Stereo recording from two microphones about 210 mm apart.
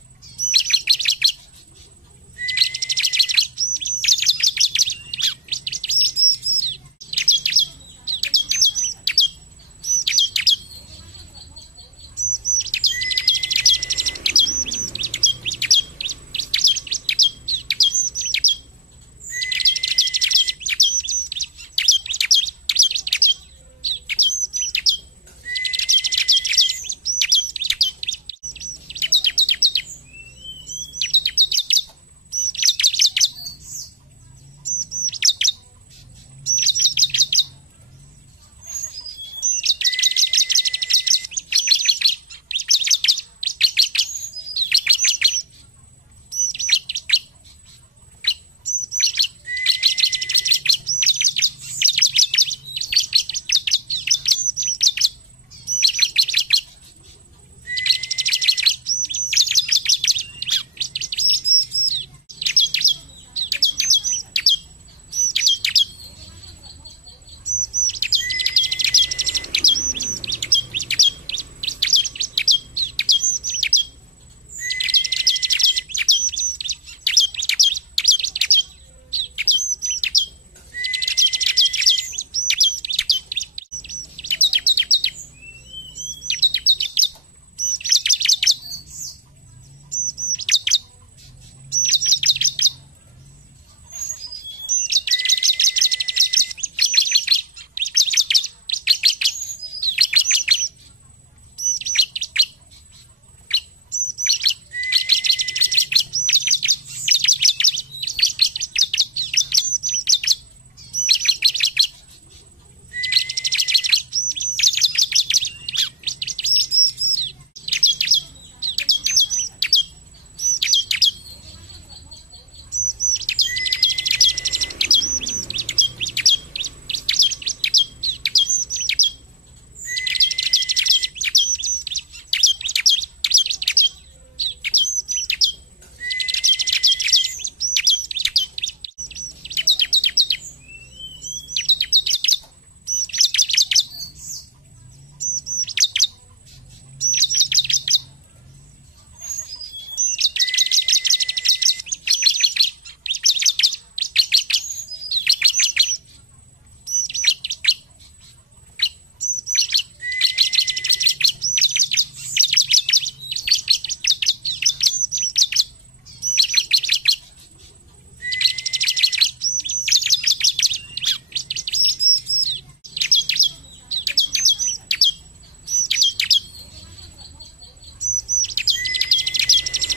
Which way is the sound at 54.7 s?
Centre (ahead or behind).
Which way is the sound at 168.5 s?
40° right (ahead or behind).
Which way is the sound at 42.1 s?
40° right (ahead or behind).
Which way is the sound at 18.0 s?
40° right (ahead or behind).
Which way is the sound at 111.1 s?
Centre (ahead or behind).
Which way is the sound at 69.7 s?
40° right (ahead or behind).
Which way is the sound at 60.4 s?
40° right (ahead or behind).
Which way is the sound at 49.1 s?
40° right (ahead or behind).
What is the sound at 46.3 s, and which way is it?
Bird, 35° right (ahead or behind).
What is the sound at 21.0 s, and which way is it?
Chirp, 40° right (ahead or behind).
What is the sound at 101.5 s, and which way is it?
Bird, 35° right (ahead or behind).